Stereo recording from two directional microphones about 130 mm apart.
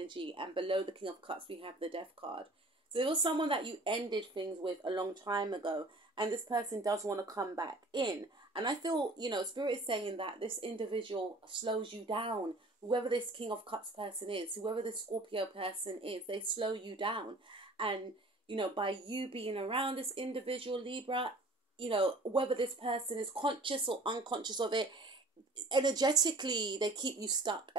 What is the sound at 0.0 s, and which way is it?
Speech, 40° right (ahead or behind).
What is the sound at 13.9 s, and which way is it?
Speech, 40° right (ahead or behind).